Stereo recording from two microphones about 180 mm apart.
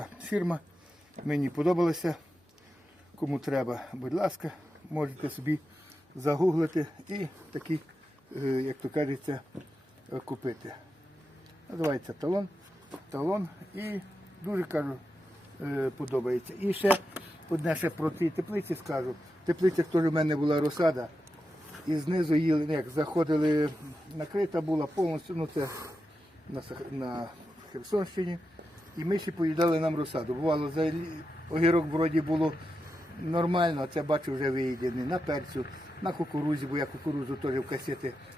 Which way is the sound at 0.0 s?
5° right (ahead or behind).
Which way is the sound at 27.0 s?
25° right (ahead or behind).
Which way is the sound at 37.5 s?
25° right (ahead or behind).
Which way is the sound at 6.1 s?
20° right (ahead or behind).